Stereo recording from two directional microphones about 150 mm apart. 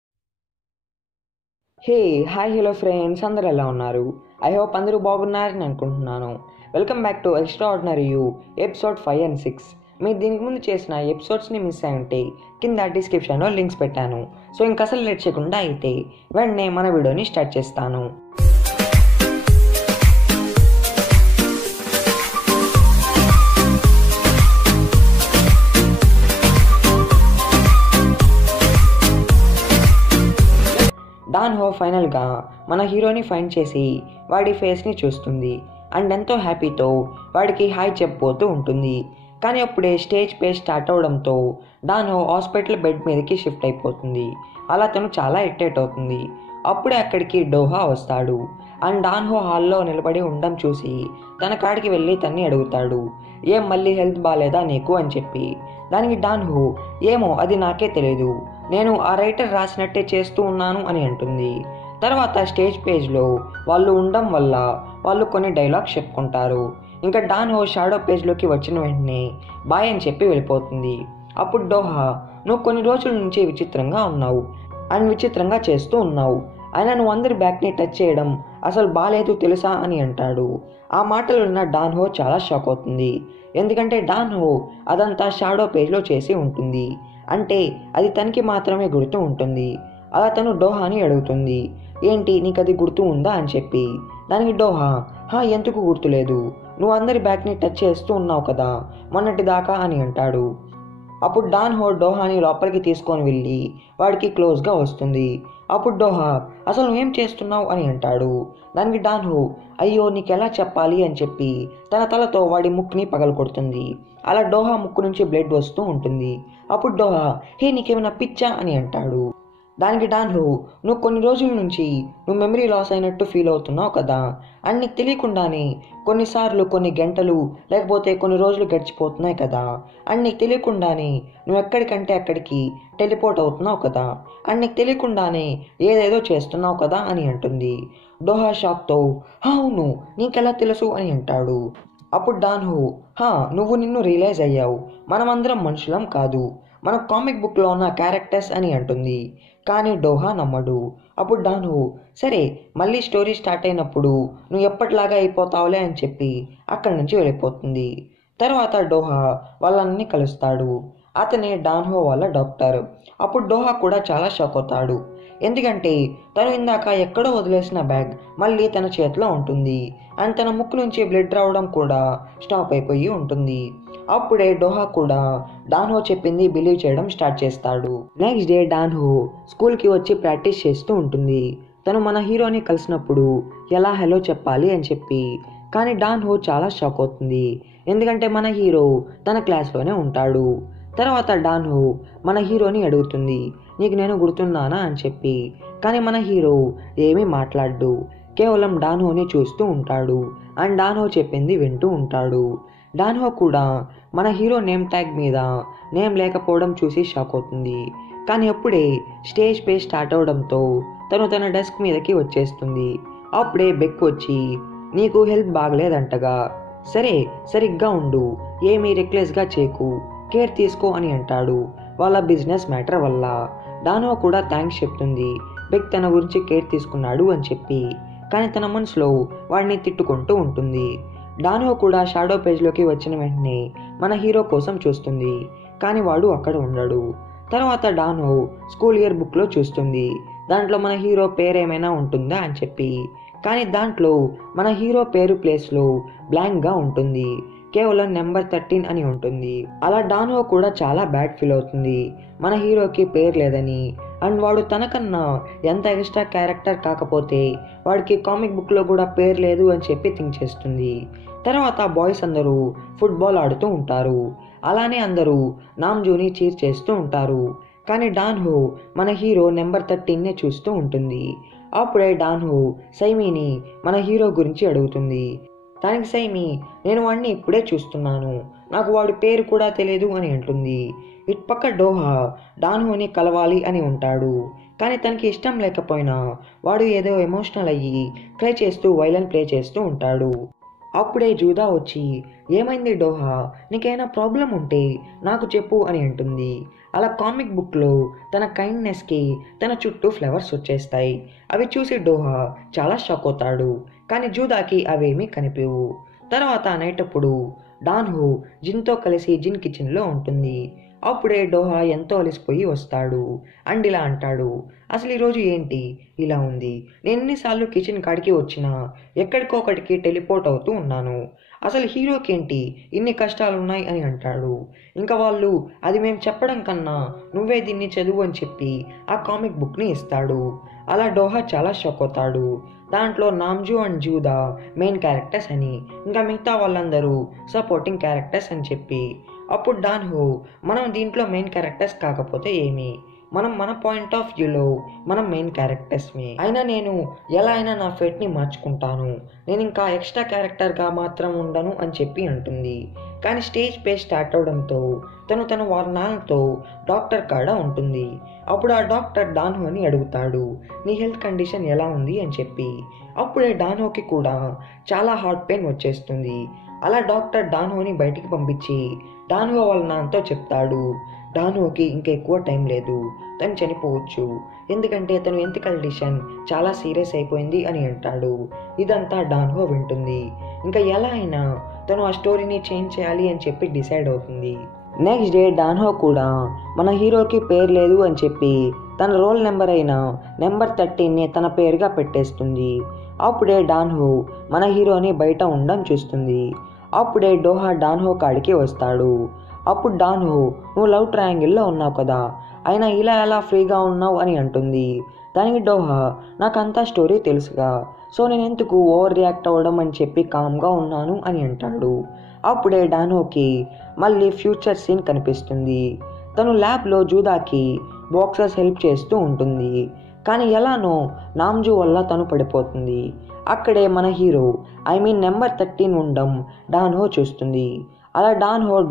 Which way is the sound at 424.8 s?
20° left (ahead or behind).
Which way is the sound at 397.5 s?
20° left (ahead or behind).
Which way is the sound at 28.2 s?
Centre (ahead or behind).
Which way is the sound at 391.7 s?
20° left (ahead or behind).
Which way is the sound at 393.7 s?
5° left (ahead or behind).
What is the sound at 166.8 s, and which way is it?
Speech, 45° left (ahead or behind).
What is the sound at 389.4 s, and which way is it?
A woman's voice, 20° left (ahead or behind).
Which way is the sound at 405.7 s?
5° left (ahead or behind).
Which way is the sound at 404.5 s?
Centre (ahead or behind).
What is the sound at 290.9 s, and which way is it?
Speech, 55° left (ahead or behind).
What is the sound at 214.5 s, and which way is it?
Speech, 30° left (ahead or behind).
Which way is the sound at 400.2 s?
5° left (ahead or behind).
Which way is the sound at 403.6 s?
15° left (ahead or behind).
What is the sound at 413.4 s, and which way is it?
Speech, centre (ahead or behind).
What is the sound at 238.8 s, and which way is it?
Speech, 30° left (ahead or behind).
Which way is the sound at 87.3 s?
40° left (ahead or behind).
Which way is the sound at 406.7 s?
Centre (ahead or behind).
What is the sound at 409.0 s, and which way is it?
Speech, 15° left (ahead or behind).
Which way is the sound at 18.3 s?
Centre (ahead or behind).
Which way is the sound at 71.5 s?
30° left (ahead or behind).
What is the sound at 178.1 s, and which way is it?
Speech, 25° left (ahead or behind).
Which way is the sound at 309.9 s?
50° left (ahead or behind).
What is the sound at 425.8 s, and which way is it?
Speech, 5° left (ahead or behind).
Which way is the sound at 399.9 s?
15° left (ahead or behind).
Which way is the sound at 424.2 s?
5° left (ahead or behind).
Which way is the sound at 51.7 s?
30° left (ahead or behind).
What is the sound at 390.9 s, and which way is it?
Speech, centre (ahead or behind).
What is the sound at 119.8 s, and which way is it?
Speech, 45° left (ahead or behind).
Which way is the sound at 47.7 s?
35° left (ahead or behind).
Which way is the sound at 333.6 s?
50° left (ahead or behind).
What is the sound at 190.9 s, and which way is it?
Speech, 30° left (ahead or behind).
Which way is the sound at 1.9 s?
35° left (ahead or behind).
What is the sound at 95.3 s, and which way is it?
Speech, 40° left (ahead or behind).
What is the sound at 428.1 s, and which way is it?
A woman's voice, 20° left (ahead or behind).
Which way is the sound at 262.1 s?
40° left (ahead or behind).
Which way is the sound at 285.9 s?
40° left (ahead or behind).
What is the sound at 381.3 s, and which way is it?
Speech, 55° left (ahead or behind).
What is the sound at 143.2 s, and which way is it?
A man's voice, 40° left (ahead or behind).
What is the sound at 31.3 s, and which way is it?
Speech, 35° left (ahead or behind).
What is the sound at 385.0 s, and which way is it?
Speech, 5° left (ahead or behind).